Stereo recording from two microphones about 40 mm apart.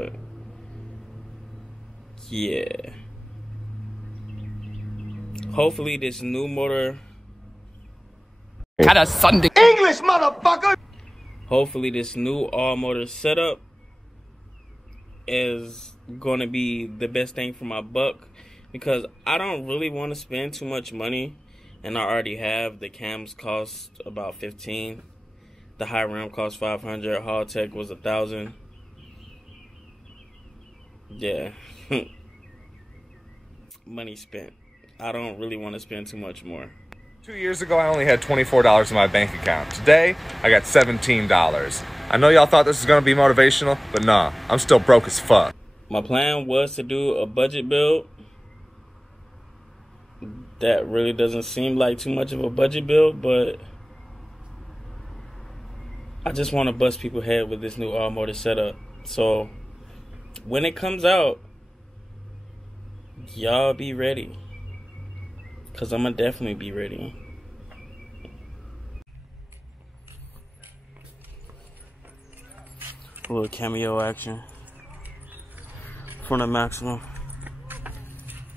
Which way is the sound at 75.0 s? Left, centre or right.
Right.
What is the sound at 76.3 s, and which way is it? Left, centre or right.
Speech, left.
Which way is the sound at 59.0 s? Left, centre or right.
Centre.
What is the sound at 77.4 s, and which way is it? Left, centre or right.
Run, right.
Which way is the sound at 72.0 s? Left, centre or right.
Right.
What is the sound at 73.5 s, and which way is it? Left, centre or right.
Speech, left.